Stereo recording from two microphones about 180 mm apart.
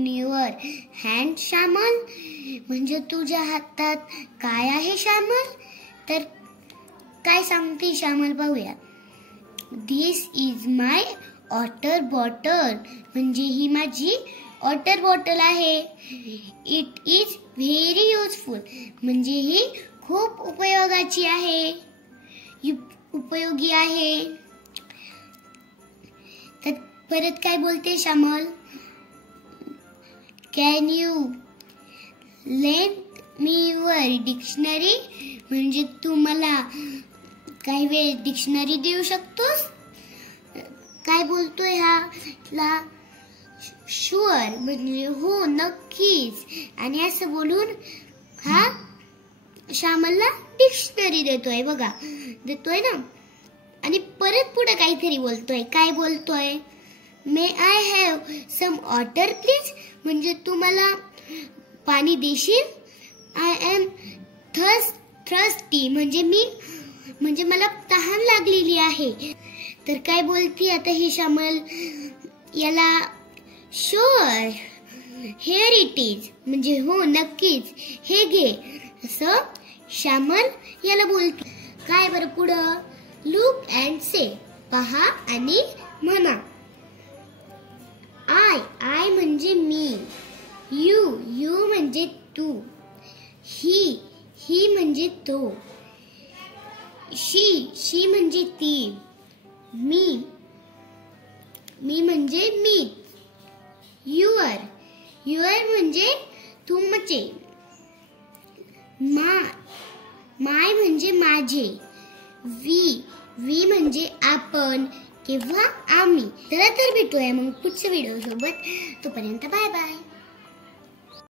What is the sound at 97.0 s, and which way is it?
A child's voice, 65° right (ahead or behind).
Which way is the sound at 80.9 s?
55° right (ahead or behind).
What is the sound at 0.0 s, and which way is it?
A child's voice, 55° right (ahead or behind).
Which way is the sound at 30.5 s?
55° right (ahead or behind).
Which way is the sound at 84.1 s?
60° right (ahead or behind).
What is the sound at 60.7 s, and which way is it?
Child singing, 50° right (ahead or behind).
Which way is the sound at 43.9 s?
65° right (ahead or behind).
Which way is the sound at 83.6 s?
60° right (ahead or behind).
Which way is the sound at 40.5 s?
55° right (ahead or behind).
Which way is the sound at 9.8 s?
55° right (ahead or behind).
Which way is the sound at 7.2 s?
55° right (ahead or behind).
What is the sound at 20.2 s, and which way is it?
Child singing, 55° right (ahead or behind).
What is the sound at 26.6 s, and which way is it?
Speech, 55° right (ahead or behind).